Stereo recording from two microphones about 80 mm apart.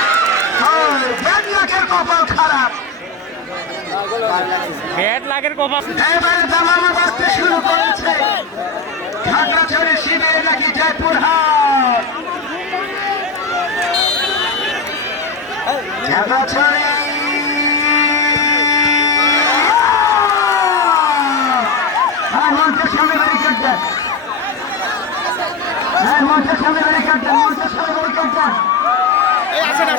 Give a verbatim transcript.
Bat লাখের কপাল খারাপ, ব্যাট লাখের কপাল। এবারে দামামা বাজতে শুরু করেছে। খাগড়াছড়ি শিবির নাকি জয়পুরহাট? খাগড়াছড়ি মঞ্চের সামনে ব্যারিকেড দেন, মঞ্চের সামনে ব্যারিকেড দেন, মঞ্চের সামনে ব্যারিকেড দেন।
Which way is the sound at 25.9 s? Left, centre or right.
Left.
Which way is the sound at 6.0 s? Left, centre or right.
Left.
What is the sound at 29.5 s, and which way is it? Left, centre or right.
Speech, centre.